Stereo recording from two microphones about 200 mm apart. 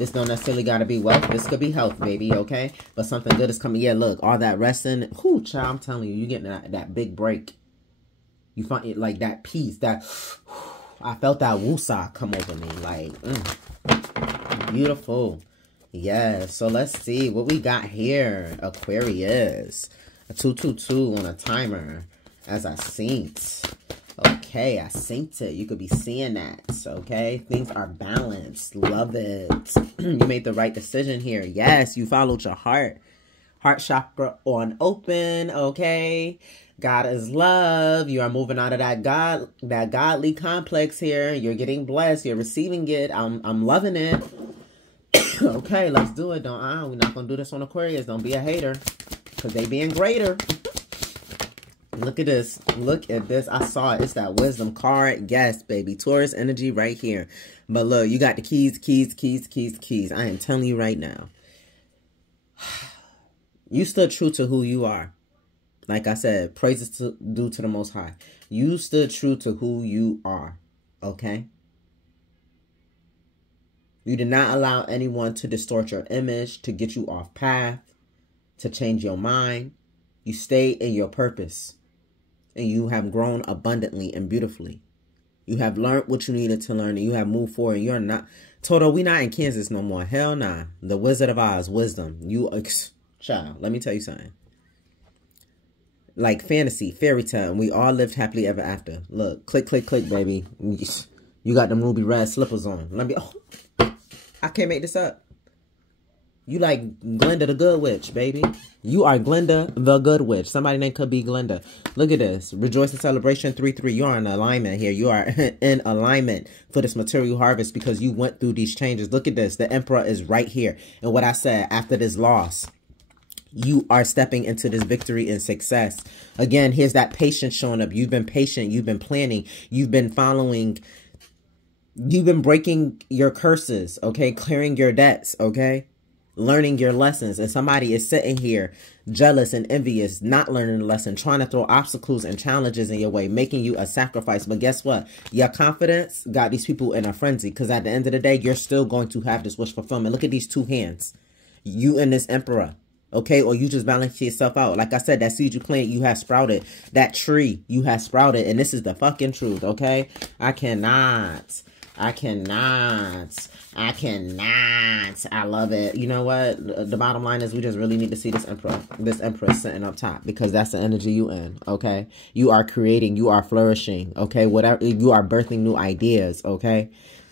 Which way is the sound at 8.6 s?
30° left (ahead or behind).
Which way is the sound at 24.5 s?
35° left (ahead or behind).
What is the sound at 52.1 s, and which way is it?
Speech, 35° left (ahead or behind).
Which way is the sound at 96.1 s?
45° left (ahead or behind).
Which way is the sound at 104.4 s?
50° left (ahead or behind).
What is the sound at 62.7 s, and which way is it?
Gasp, 40° left (ahead or behind).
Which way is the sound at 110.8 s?
25° left (ahead or behind).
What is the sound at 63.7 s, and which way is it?
Speech, 35° left (ahead or behind).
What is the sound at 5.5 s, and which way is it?
Speech, 30° left (ahead or behind).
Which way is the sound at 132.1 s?
40° left (ahead or behind).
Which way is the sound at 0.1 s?
35° left (ahead or behind).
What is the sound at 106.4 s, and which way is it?
Speech, 45° left (ahead or behind).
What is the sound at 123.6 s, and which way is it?
Speech, 40° left (ahead or behind).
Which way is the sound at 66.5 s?
40° left (ahead or behind).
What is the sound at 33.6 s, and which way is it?
Speech, 35° left (ahead or behind).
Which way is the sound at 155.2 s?
45° left (ahead or behind).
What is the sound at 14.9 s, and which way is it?
Speech, 35° left (ahead or behind).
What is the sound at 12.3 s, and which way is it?
Speech, 15° left (ahead or behind).